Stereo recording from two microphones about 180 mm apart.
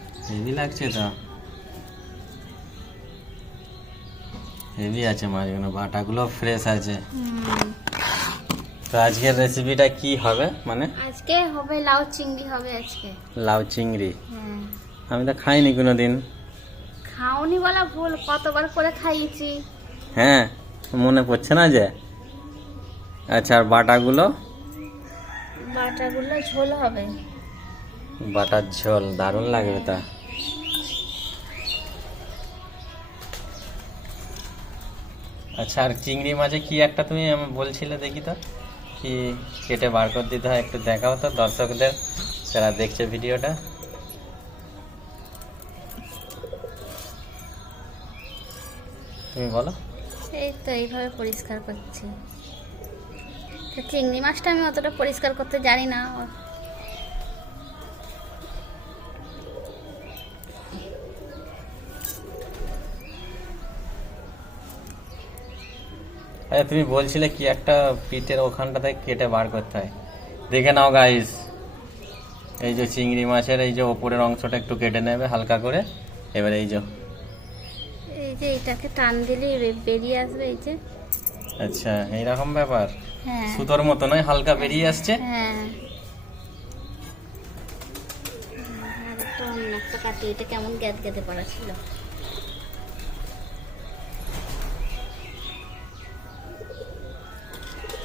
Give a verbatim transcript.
Heavy লাগছে তো, heavy আছে মাছগুলো, বাটাগুলো ফ্রেশ আছে। তো আজকের রেসিপিটা কি হবে? মানে আজকে হবে লাউ চিংড়ি হবে আজকে। লাউ চিংড়ি? হ্যাঁ। আমি তো খাইনি কোনোদিন। খাওনি বলা ভুল, কতবার করে খাইয়েছি। হ্যাঁ, মনে পড়ছে না যে। আচ্ছা, আর বাটাগুলো? বাটাগুলো ঝোল হবে। বাটার ঝোল দারুণ লাগবে তা। আচ্ছা, আর চিংড়ি মাছে কি একটা তুমি বলছিলে, দেখি তো কি কেটে বার করে দিতে হয়, একটু দেখাও তো দর্শকদের যারা দেখছে ভিডিওটা। তুমি বলো। এই তো এইভাবে পরিষ্কার করছি। চিংড়ি মাছটা আমি অতটা পরিষ্কার করতে জানি না। আরে তুমি বলছিলে কি একটা পিঠের ওখানটা থেকে কেটে বার করতে হয়। দেখে নাও গাইস, এই যে চিংড়ি মাছের এই যে ওপরের অংশটা একটু কেটে নেবে হালকা করে। এবার এই যে এই যে এটাকে টান দিলে বেরিয়ে আসবে এই যে। আচ্ছা, এইরকম ব্যাপার। হ্যাঁ, সুতোর মতো নয়, হালকা বেরিয়ে আসছে। হ্যাঁ, আর একটু অন্যটা কাটি, এটা কেমন গ্যাদ গ্যাদে পড়া ছিল।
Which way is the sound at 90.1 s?
40° right (ahead or behind).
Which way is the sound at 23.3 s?
10° right (ahead or behind).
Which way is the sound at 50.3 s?
55° right (ahead or behind).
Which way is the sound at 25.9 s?
65° right (ahead or behind).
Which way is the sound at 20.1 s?
10° right (ahead or behind).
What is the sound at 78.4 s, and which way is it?
A woman's voice, 55° right (ahead or behind).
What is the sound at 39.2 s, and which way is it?
Speech, 5° right (ahead or behind).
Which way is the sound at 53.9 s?
60° right (ahead or behind).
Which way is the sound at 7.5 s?
20° left (ahead or behind).